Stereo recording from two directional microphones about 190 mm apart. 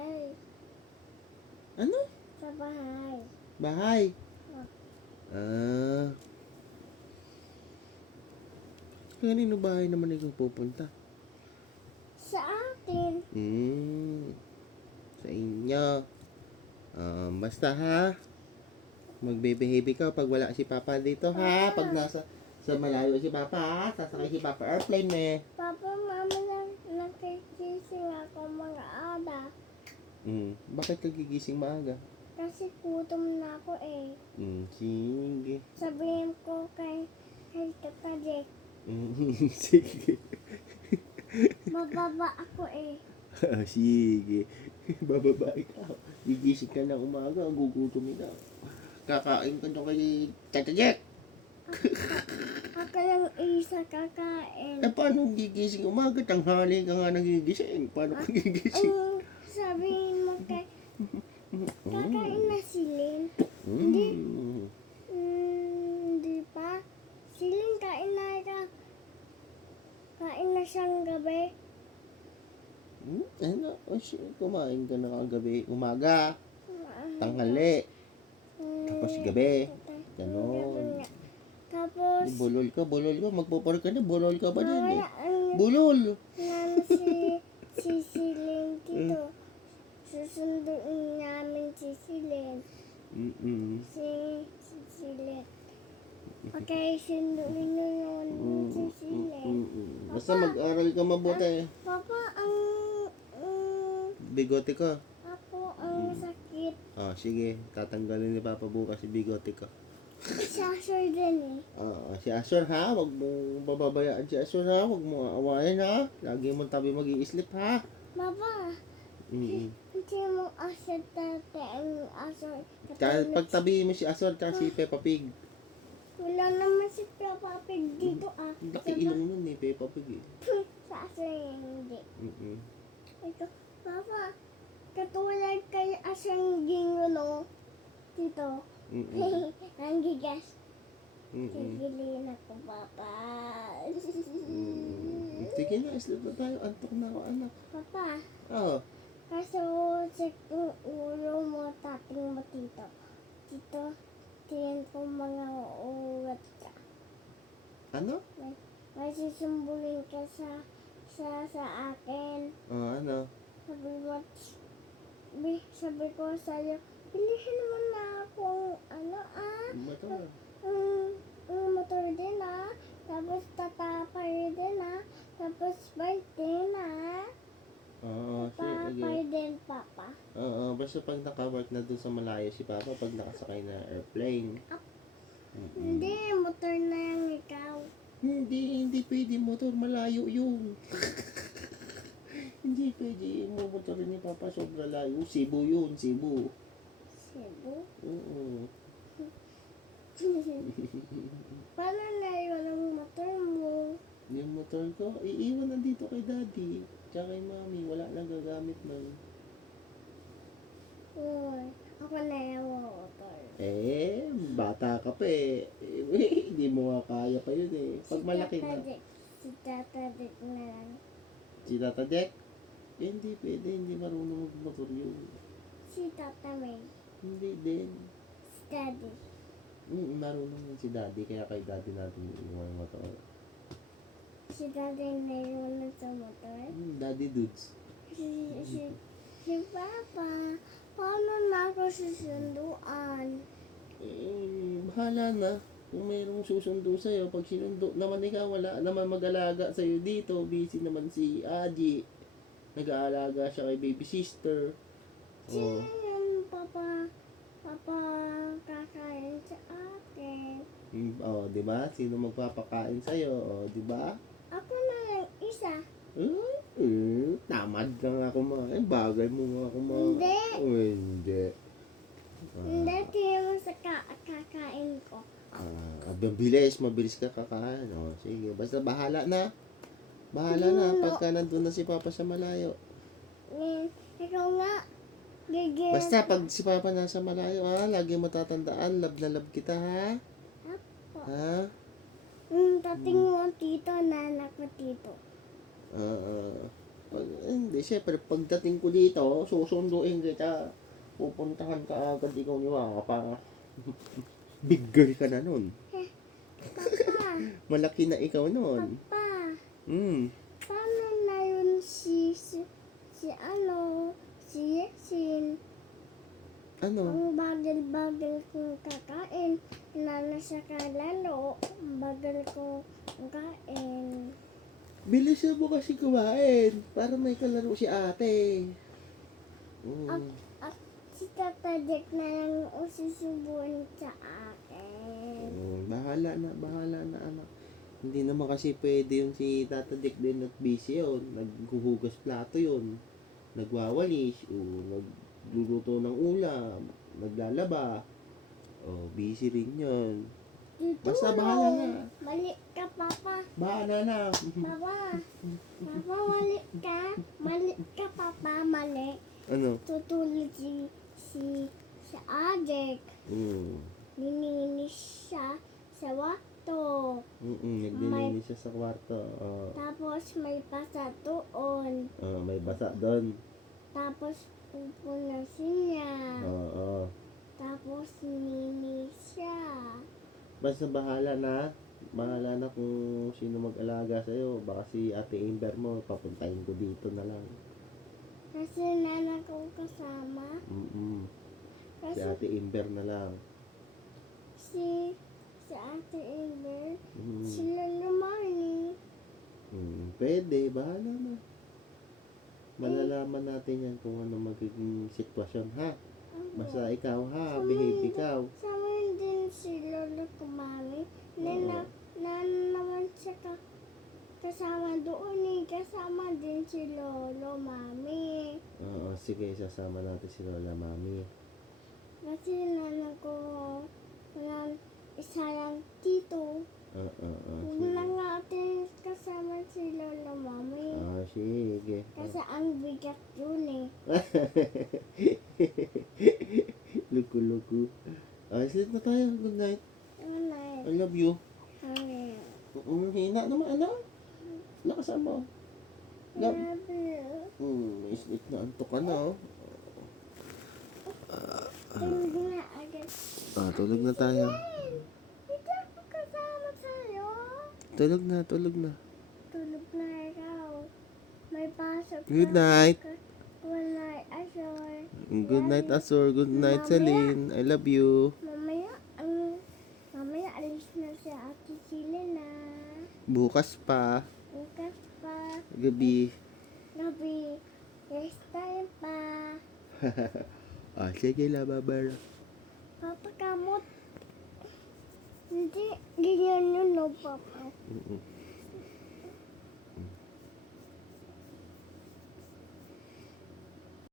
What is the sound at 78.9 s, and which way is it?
Speech, 50° left (ahead or behind).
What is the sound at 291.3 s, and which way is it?
Speech, 55° left (ahead or behind).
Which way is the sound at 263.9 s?
45° left (ahead or behind).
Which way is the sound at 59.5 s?
55° left (ahead or behind).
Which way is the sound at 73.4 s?
55° left (ahead or behind).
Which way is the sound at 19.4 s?
55° left (ahead or behind).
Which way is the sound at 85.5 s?
50° left (ahead or behind).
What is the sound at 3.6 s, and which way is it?
Speech, 60° left (ahead or behind).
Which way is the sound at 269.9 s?
40° left (ahead or behind).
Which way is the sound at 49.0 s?
60° left (ahead or behind).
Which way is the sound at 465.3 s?
60° left (ahead or behind).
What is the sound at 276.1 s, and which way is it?
Speech, 55° left (ahead or behind).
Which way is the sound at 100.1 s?
45° left (ahead or behind).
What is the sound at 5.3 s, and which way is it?
Speech, 60° left (ahead or behind).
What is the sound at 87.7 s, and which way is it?
A child's voice, 60° left (ahead or behind).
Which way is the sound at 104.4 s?
55° left (ahead or behind).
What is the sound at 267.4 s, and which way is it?
Speech, 45° left (ahead or behind).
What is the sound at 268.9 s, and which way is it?
A man's voice, 60° left (ahead or behind).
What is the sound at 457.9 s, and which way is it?
Speech, 60° left (ahead or behind).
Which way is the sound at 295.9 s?
55° left (ahead or behind).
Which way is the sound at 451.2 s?
60° left (ahead or behind).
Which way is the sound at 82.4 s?
55° left (ahead or behind).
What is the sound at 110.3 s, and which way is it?
A child's voice, 40° left (ahead or behind).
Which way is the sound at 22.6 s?
35° left (ahead or behind).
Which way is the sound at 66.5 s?
40° left (ahead or behind).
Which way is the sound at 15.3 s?
60° left (ahead or behind).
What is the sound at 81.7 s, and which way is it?
Music, 35° left (ahead or behind).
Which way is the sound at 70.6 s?
40° left (ahead or behind).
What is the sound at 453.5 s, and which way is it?
Speech, 55° left (ahead or behind).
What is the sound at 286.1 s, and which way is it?
Speech, 55° left (ahead or behind).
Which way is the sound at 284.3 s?
35° left (ahead or behind).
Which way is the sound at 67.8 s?
40° left (ahead or behind).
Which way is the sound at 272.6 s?
55° left (ahead or behind).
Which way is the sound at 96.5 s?
45° left (ahead or behind).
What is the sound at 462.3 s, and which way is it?
Speech, 60° left (ahead or behind).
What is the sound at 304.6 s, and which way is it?
Speech, 50° left (ahead or behind).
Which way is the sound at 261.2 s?
45° left (ahead or behind).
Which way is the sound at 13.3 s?
60° left (ahead or behind).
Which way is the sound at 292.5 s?
35° left (ahead or behind).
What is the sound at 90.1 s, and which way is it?
A child's voice, 35° left (ahead or behind).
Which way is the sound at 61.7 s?
40° left (ahead or behind).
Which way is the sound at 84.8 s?
30° left (ahead or behind).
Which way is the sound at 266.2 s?
45° left (ahead or behind).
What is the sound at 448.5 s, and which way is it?
Speech, 50° left (ahead or behind).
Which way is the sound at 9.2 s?
60° left (ahead or behind).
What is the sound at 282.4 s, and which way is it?
Speech, 55° left (ahead or behind).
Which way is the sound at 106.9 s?
55° left (ahead or behind).